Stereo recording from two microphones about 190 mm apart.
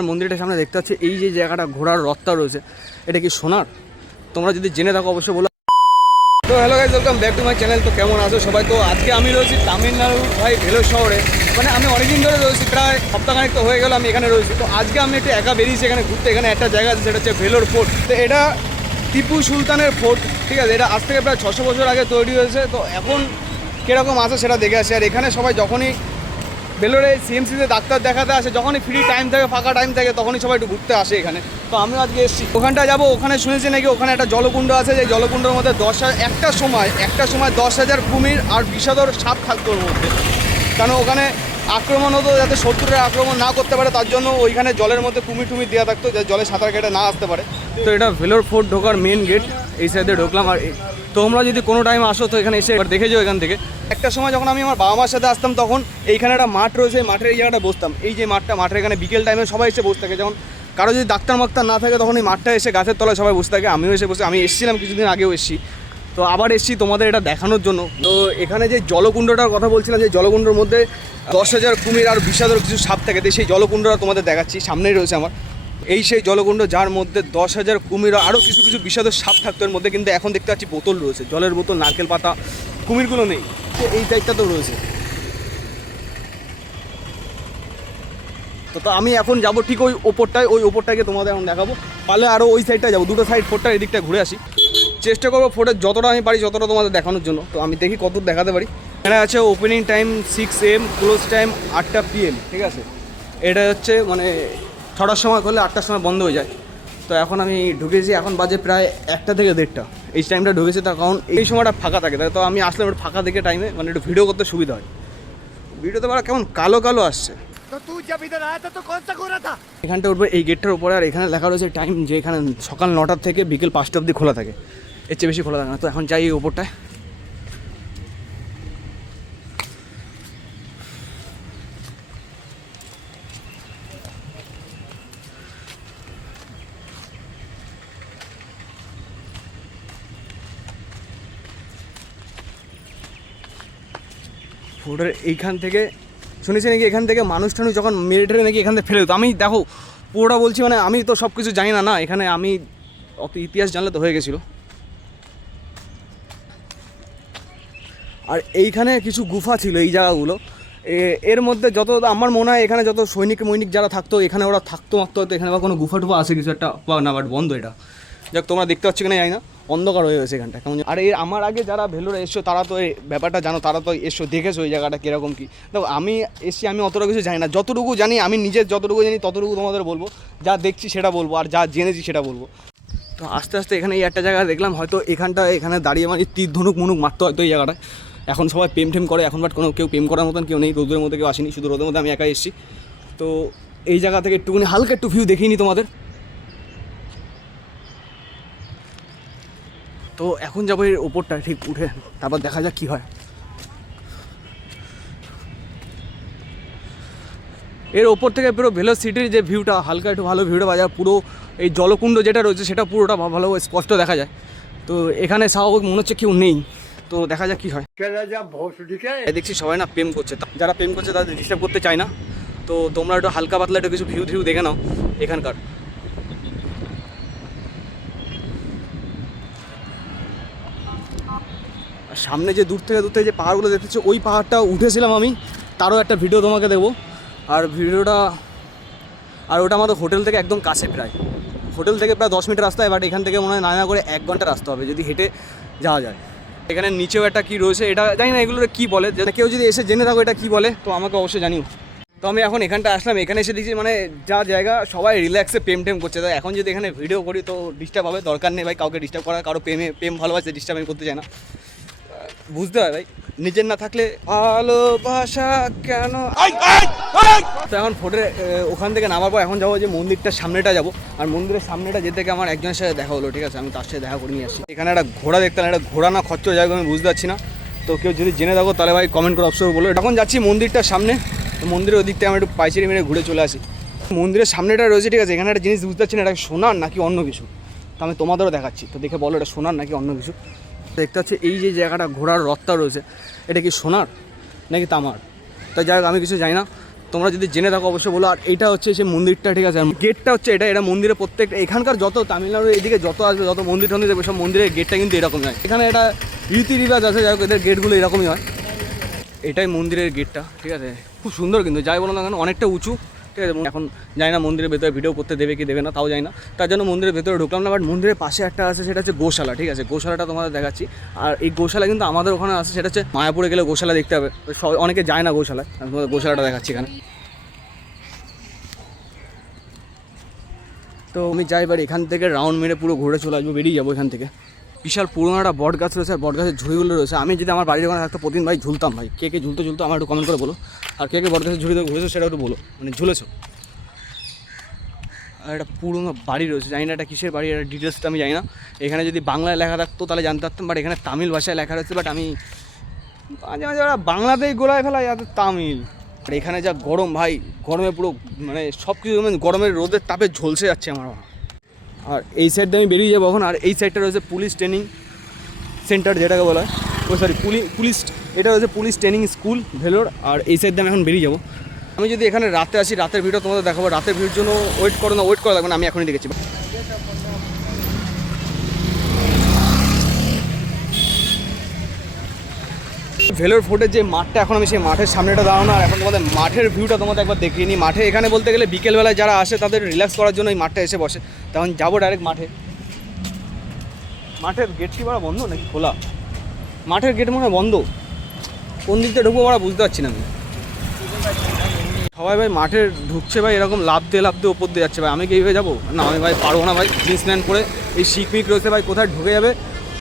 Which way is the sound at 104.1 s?
20° left (ahead or behind).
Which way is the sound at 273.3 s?
Centre (ahead or behind).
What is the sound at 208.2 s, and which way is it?
Speech, 5° right (ahead or behind).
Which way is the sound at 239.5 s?
15° left (ahead or behind).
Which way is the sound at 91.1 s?
20° left (ahead or behind).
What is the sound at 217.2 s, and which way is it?
Speech, 5° left (ahead or behind).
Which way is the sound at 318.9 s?
10° left (ahead or behind).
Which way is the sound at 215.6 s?
30° left (ahead or behind).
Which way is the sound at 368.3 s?
20° right (ahead or behind).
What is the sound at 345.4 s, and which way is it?
Speech, centre (ahead or behind).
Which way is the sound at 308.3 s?
45° left (ahead or behind).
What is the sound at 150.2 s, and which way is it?
Speech, 15° left (ahead or behind).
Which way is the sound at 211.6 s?
10° right (ahead or behind).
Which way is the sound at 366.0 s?
20° right (ahead or behind).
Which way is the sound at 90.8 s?
10° left (ahead or behind).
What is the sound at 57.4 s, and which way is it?
Speech, 35° left (ahead or behind).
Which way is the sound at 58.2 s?
Centre (ahead or behind).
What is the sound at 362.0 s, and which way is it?
Speech, 20° left (ahead or behind).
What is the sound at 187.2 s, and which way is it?
Speech, 25° left (ahead or behind).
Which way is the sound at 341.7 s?
35° left (ahead or behind).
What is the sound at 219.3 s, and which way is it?
Speech, centre (ahead or behind).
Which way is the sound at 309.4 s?
5° right (ahead or behind).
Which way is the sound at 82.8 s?
5° right (ahead or behind).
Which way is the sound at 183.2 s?
10° left (ahead or behind).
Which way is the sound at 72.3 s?
Centre (ahead or behind).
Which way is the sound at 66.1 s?
10° left (ahead or behind).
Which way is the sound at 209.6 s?
20° left (ahead or behind).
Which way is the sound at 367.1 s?
5° right (ahead or behind).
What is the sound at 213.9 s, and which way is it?
Speech, 5° left (ahead or behind).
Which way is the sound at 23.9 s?
Centre (ahead or behind).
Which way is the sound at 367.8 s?
30° right (ahead or behind).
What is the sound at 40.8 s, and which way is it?
Speech, centre (ahead or behind).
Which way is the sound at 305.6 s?
25° left (ahead or behind).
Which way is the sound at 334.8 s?
Centre (ahead or behind).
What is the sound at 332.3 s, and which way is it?
Speech, 5° left (ahead or behind).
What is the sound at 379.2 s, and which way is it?
Vehicle, 40° right (ahead or behind).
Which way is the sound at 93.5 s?
5° right (ahead or behind).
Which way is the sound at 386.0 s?
Centre (ahead or behind).